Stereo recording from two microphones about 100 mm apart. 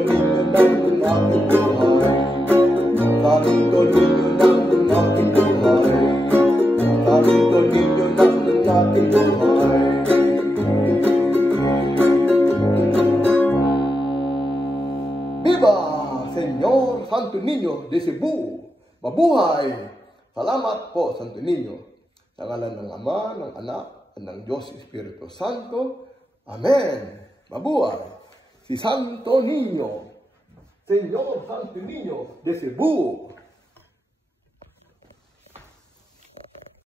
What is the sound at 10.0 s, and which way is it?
Music, 20° right (ahead or behind).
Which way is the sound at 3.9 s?
10° left (ahead or behind).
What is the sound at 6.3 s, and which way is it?
Music, 20° right (ahead or behind).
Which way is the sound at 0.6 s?
20° right (ahead or behind).